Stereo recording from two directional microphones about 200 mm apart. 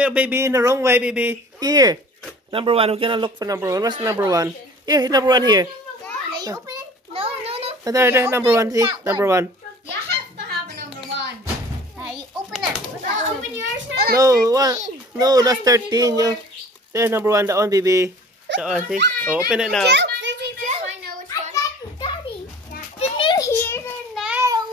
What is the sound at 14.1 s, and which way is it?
Children playing, 15° right (ahead or behind).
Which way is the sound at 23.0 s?
25° left (ahead or behind).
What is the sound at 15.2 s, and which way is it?
Speech, 20° right (ahead or behind).